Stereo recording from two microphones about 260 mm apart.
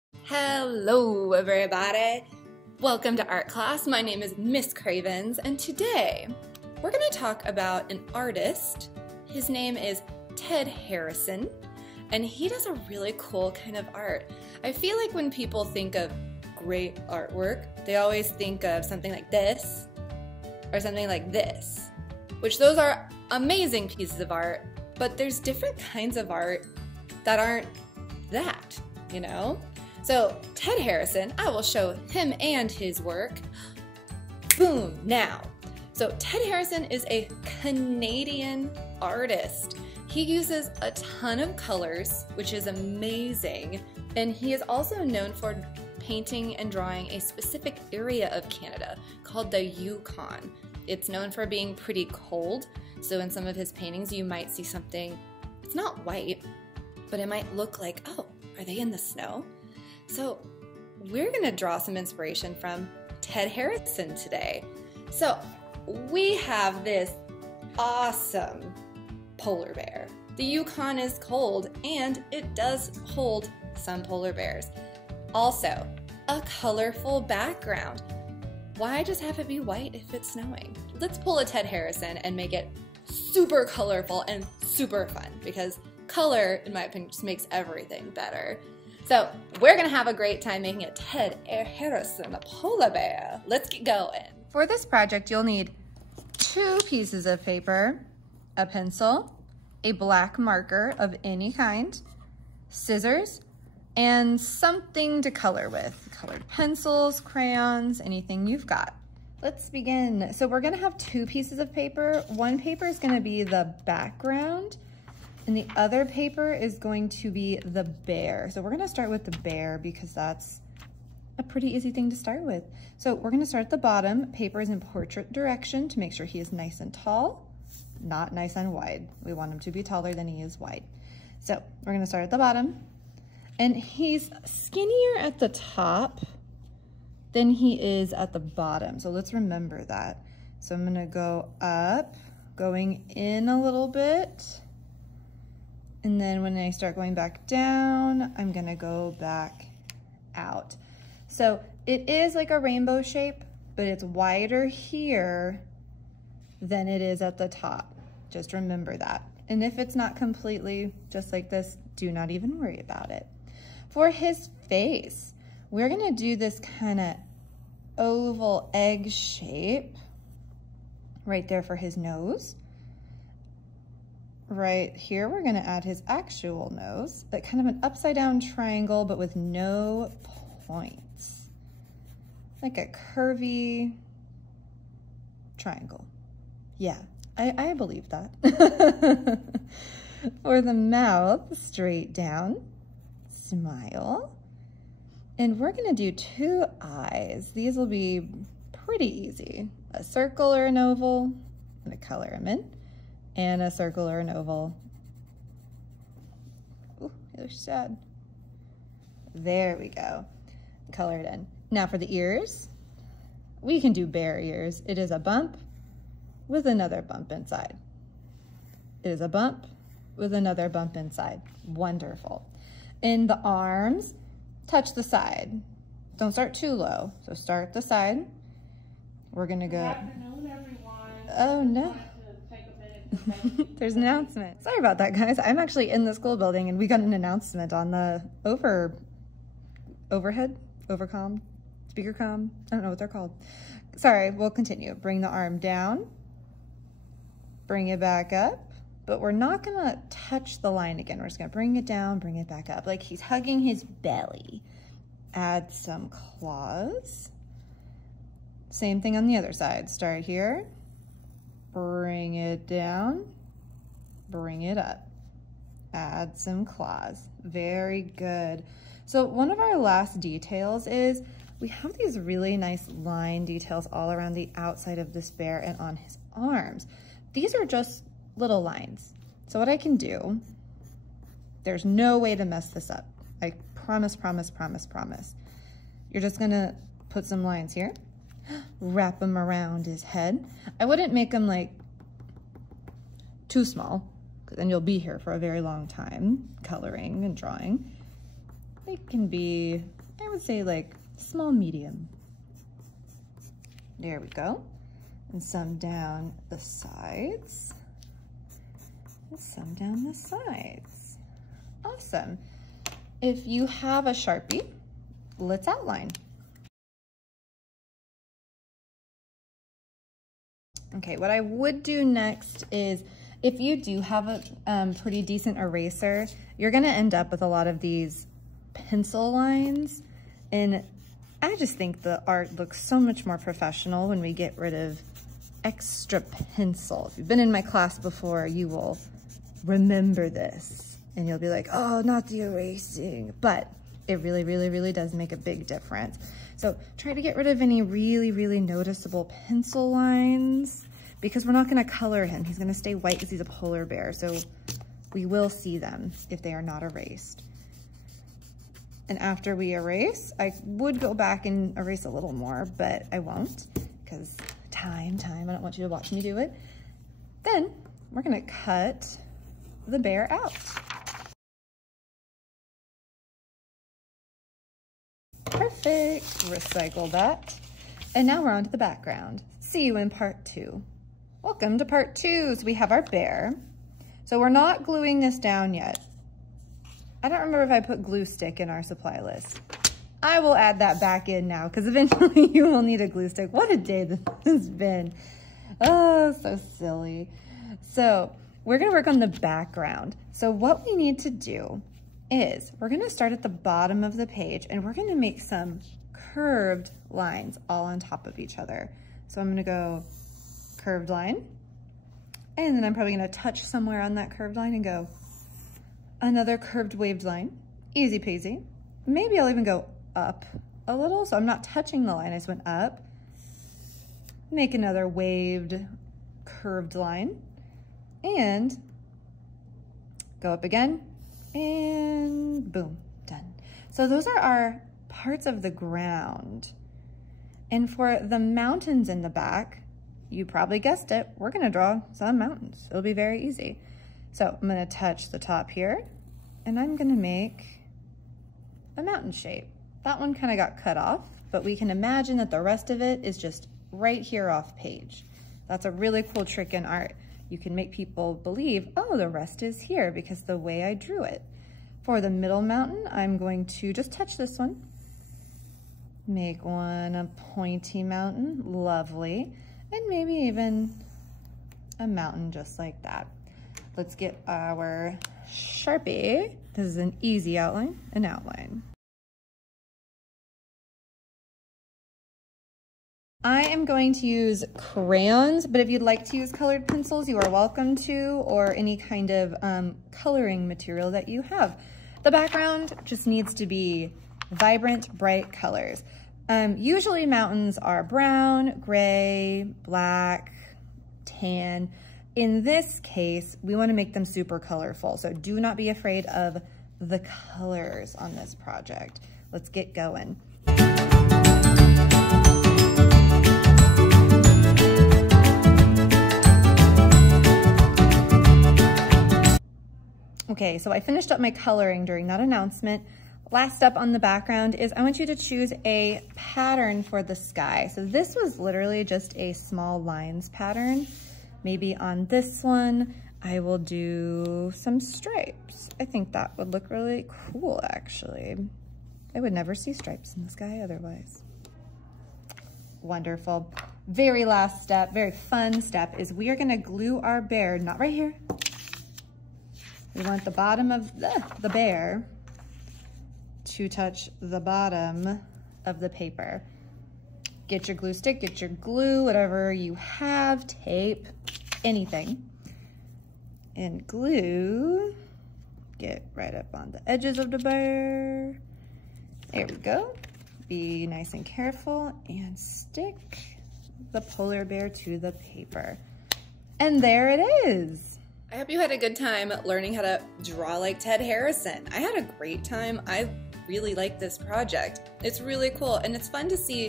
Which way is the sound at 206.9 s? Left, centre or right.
Centre.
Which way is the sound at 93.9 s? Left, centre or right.
Centre.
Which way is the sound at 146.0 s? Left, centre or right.
Centre.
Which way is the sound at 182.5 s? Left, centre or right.
Centre.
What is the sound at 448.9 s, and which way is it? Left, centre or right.
Speech, centre.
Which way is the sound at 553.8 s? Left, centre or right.
Centre.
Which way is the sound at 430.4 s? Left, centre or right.
Centre.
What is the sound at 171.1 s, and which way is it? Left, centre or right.
A woman's voice, centre.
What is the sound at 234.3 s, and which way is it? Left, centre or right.
A woman's voice, centre.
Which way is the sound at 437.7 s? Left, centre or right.
Centre.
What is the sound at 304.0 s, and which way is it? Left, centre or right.
A woman's voice, centre.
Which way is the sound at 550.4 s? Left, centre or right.
Centre.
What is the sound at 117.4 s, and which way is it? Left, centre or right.
A woman's voice, centre.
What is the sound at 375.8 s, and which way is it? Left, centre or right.
A woman's voice, centre.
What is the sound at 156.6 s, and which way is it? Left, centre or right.
A woman's voice, centre.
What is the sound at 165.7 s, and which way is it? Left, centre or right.
A woman's voice, centre.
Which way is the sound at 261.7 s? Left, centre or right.
Centre.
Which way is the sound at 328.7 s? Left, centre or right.
Centre.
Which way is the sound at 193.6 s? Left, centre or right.
Centre.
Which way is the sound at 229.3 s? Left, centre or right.
Centre.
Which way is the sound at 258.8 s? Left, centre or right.
Centre.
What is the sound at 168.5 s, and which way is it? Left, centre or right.
A woman's voice, centre.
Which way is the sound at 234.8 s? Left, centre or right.
Centre.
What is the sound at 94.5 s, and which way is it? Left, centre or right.
A woman's voice, centre.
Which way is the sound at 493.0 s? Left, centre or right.
Centre.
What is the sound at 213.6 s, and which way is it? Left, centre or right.
A woman's voice, centre.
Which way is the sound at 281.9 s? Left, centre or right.
Centre.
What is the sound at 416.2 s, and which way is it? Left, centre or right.
A woman's voice, centre.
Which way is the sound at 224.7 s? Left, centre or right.
Centre.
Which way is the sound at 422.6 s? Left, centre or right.
Centre.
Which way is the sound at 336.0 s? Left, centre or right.
Centre.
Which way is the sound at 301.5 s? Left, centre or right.
Centre.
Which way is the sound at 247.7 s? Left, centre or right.
Centre.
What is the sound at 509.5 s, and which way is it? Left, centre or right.
Music, centre.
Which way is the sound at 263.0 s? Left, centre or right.
Centre.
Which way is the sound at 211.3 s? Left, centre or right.
Centre.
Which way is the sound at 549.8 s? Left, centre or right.
Centre.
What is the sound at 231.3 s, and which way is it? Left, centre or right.
A woman's voice, centre.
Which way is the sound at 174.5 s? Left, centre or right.
Centre.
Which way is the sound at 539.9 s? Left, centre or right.
Centre.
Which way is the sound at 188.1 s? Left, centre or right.
Centre.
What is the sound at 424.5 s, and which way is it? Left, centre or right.
A woman's voice, centre.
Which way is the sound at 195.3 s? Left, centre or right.
Centre.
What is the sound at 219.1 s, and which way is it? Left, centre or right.
A woman's voice, centre.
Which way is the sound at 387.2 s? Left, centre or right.
Centre.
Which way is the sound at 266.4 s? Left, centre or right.
Centre.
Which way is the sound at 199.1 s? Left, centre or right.
Centre.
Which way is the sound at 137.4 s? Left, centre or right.
Right.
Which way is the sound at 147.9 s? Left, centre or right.
Centre.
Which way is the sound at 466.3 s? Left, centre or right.
Centre.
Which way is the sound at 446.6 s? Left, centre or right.
Centre.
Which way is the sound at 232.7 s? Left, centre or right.
Centre.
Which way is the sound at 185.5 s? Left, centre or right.
Centre.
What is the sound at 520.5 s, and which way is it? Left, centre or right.
A woman's voice, centre.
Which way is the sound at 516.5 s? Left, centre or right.
Centre.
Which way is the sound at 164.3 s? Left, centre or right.
Centre.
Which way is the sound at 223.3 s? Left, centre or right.
Centre.